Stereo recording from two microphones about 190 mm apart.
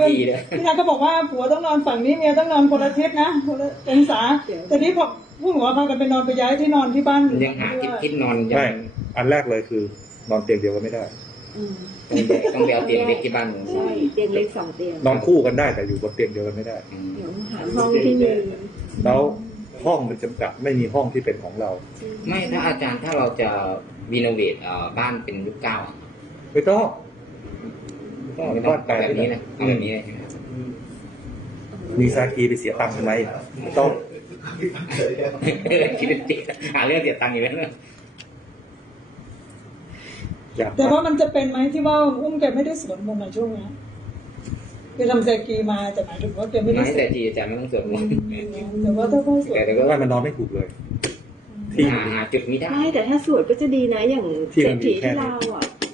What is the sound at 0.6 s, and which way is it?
A woman's voice, centre (ahead or behind).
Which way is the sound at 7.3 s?
55° left (ahead or behind).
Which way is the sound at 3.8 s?
Centre (ahead or behind).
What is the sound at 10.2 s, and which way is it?
Speech, 5° left (ahead or behind).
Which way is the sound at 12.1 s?
Centre (ahead or behind).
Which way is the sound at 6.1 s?
5° left (ahead or behind).